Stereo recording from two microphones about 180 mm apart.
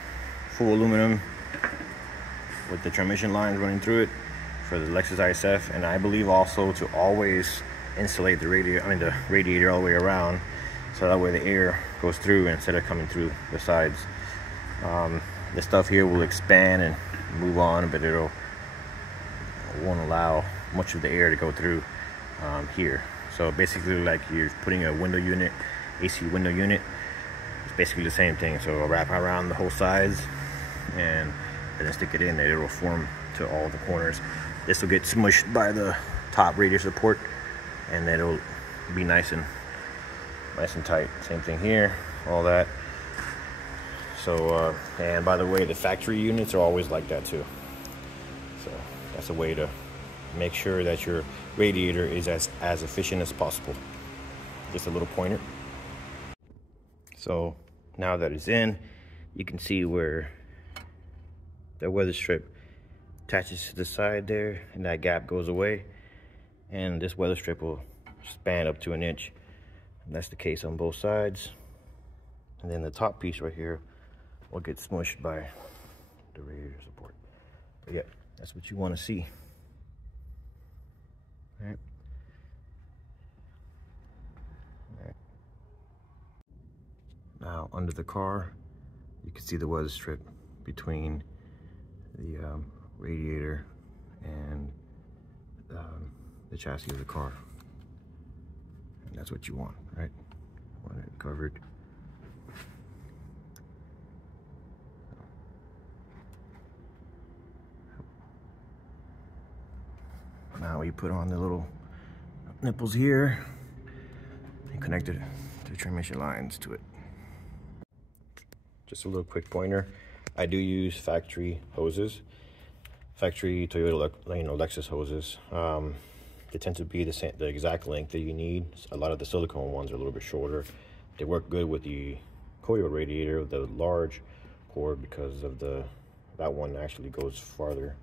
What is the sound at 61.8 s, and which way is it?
Speech, 5° left (ahead or behind).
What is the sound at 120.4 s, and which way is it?
Speech, 5° left (ahead or behind).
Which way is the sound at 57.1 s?
5° left (ahead or behind).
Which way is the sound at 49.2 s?
Centre (ahead or behind).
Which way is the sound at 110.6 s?
5° left (ahead or behind).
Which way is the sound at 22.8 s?
25° left (ahead or behind).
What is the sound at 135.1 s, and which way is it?
Speech, 5° left (ahead or behind).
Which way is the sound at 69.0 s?
10° left (ahead or behind).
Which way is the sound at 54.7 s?
10° left (ahead or behind).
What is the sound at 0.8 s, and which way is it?
Speech, 30° left (ahead or behind).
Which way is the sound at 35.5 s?
10° left (ahead or behind).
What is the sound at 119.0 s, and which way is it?
Speech, 20° right (ahead or behind).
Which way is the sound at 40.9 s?
25° left (ahead or behind).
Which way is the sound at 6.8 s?
15° left (ahead or behind).